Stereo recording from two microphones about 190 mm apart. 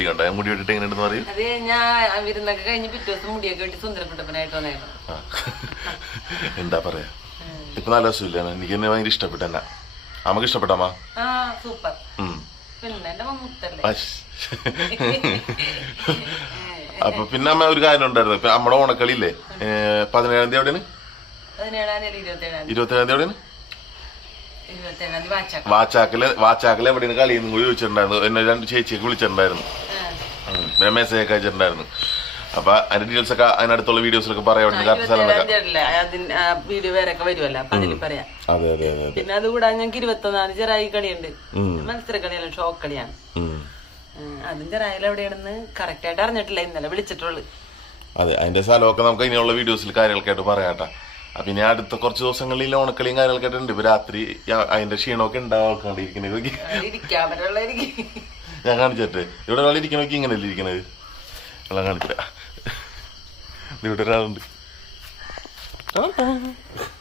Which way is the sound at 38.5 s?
35° left (ahead or behind).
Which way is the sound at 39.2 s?
5° right (ahead or behind).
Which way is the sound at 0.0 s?
5° right (ahead or behind).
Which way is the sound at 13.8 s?
Centre (ahead or behind).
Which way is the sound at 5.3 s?
5° right (ahead or behind).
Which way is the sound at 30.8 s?
Centre (ahead or behind).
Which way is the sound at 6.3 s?
Centre (ahead or behind).